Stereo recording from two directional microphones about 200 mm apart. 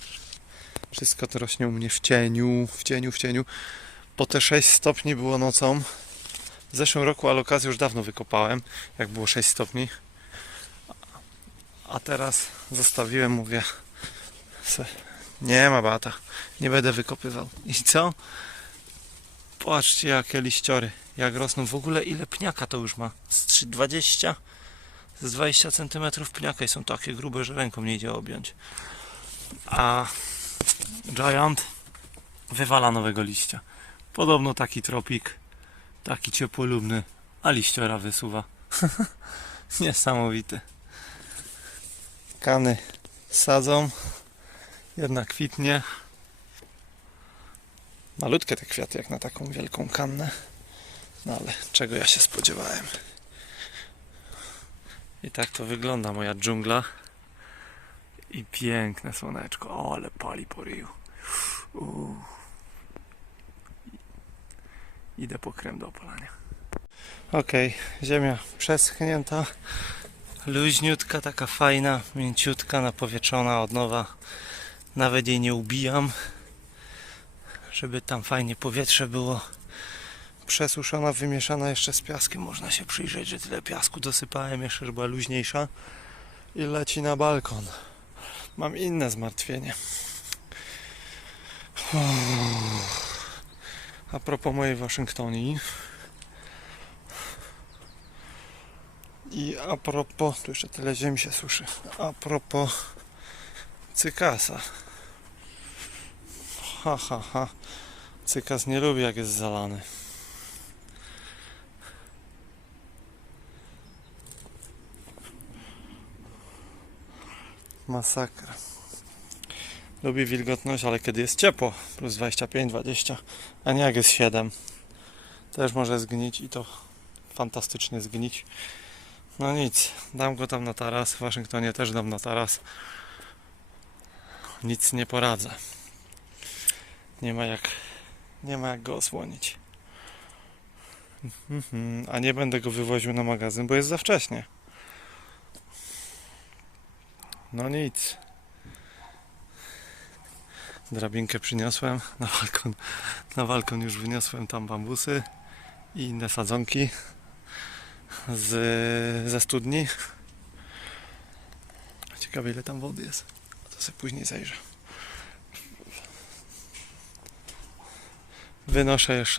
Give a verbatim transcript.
Wszystko to rośnie u mnie w cieniu, w cieniu, w cieniu. Po te sześć stopni było nocą. W zeszłym roku alokację już dawno wykopałem, jak było sześć stopni. A teraz zostawiłem, mówię, se, nie ma bata, nie będę wykopywał. I co? Patrzcie jakie liściory, jak rosną. W ogóle ile pniaka to już ma? Z trzy dwadzieścia? Z dwadzieścia centymetrów pniaka i są takie grube, że ręką nie idzie objąć. A Giant wywala nowego liścia. Podobno taki tropik, taki ciepłolubny, a liściora wysuwa. Niesamowity. Kany sadzą, jedna kwitnie. Malutkie te kwiaty jak na taką wielką kannę. No ale czego ja się spodziewałem. I tak to wygląda moja dżungla. I piękne słoneczko. O, ale pali po ryju. Uuu. Idę po krem do opalania. Ok, ziemia przeschnięta. Luźniutka, taka fajna, mięciutka, napowietrzona od nowa. Nawet jej nie ubijam, żeby tam fajnie powietrze było. Przesuszona, wymieszana jeszcze z piaskiem. Można się przyjrzeć, że tyle piasku dosypałem jeszcze, żeby była luźniejsza. I leci na balkon. Mam inne zmartwienie. Uff. A propos mojej Waszyngtonii. I a propos, tu jeszcze tyle ziemi się suszy. A propos cykasa. Ha, ha, ha. Cykas nie lubi jak jest zalany. Masakra. Lubi wilgotność, ale kiedy jest ciepło, plus dwadzieścia pięć dwadzieścia, a nie jak jest siedem, też może zgnić i to fantastycznie zgnić. No nic, dam go tam na taras, w Waszyngtonie też dam na taras. Nic nie poradzę. Nie ma jak, nie ma jak go osłonić. A nie będę go wywoził na magazyn, bo jest za wcześnie. No nic. Drabinkę przyniosłem na balkon. Na balkon już wyniosłem tam bambusy i inne sadzonki z, ze studni. Ciekawe ile tam wody jest. To sobie później zajrzę. Wynoszę jeszcze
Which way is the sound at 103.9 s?
Centre (ahead or behind).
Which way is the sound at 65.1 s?
10° right (ahead or behind).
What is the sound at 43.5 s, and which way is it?
Speech, centre (ahead or behind).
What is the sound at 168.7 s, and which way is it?
Speech, centre (ahead or behind).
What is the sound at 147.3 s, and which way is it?
Speech, 5° left (ahead or behind).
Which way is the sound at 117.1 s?
Centre (ahead or behind).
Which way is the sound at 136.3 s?
Centre (ahead or behind).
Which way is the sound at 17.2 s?
Centre (ahead or behind).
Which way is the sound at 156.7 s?
25° right (ahead or behind).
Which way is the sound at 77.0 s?
Centre (ahead or behind).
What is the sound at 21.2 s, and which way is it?
Speech, centre (ahead or behind).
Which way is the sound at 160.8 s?
Centre (ahead or behind).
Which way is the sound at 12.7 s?
10° right (ahead or behind).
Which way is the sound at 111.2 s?
5° right (ahead or behind).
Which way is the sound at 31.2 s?
5° left (ahead or behind).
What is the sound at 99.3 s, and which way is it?
Speech, 5° right (ahead or behind).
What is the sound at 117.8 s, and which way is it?
Speech, 15° right (ahead or behind).